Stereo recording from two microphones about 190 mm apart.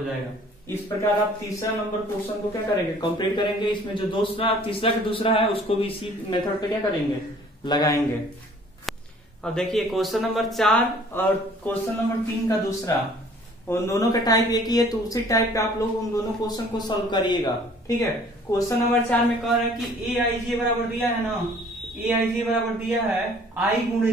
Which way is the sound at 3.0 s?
25° left (ahead or behind).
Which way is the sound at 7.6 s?
20° left (ahead or behind).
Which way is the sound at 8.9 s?
Centre (ahead or behind).